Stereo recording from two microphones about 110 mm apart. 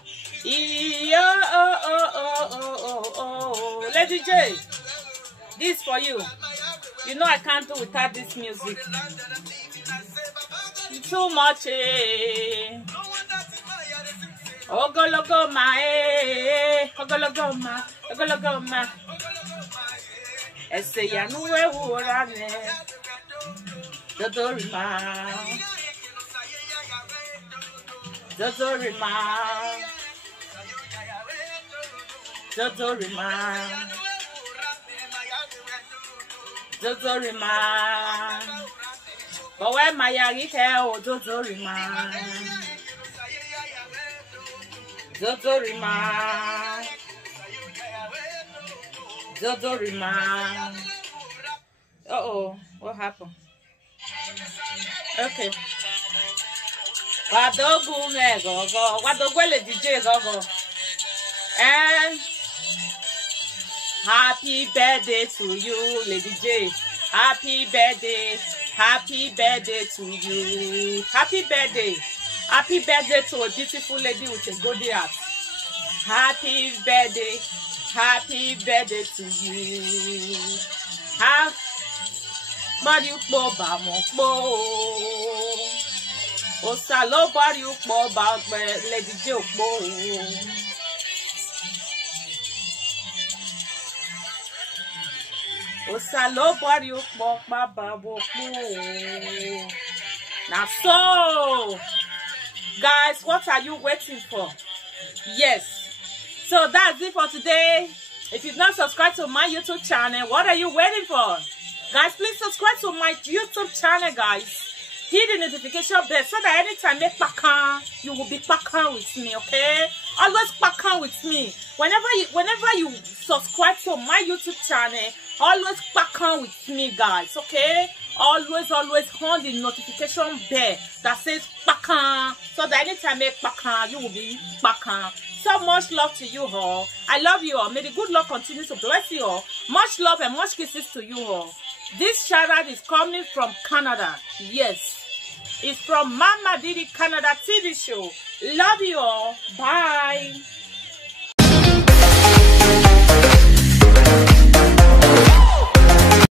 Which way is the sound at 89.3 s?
20° left (ahead or behind).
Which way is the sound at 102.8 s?
5° left (ahead or behind).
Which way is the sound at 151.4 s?
Centre (ahead or behind).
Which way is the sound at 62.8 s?
25° left (ahead or behind).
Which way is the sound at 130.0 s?
15° left (ahead or behind).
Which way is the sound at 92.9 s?
55° left (ahead or behind).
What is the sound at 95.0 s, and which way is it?
Music, 45° left (ahead or behind).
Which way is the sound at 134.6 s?
15° left (ahead or behind).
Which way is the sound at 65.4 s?
25° left (ahead or behind).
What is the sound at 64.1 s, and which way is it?
Music, 10° left (ahead or behind).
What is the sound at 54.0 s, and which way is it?
Music, 10° left (ahead or behind).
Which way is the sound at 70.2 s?
25° left (ahead or behind).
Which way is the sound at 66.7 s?
30° left (ahead or behind).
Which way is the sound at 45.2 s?
10° left (ahead or behind).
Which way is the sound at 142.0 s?
15° left (ahead or behind).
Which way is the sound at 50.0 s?
5° left (ahead or behind).